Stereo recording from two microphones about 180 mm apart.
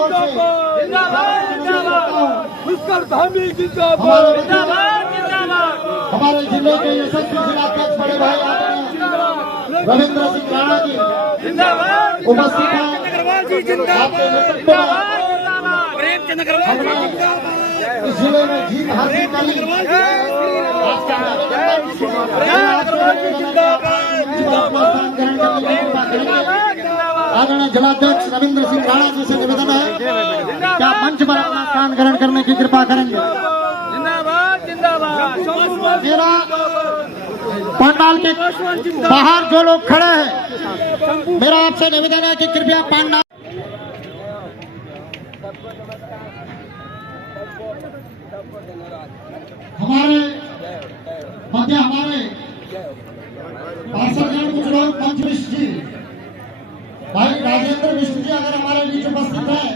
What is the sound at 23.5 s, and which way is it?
Music, 35° left (ahead or behind).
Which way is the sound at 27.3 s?
30° right (ahead or behind).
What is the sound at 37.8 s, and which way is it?
Speech, 15° right (ahead or behind).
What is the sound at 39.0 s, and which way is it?
Speech, centre (ahead or behind).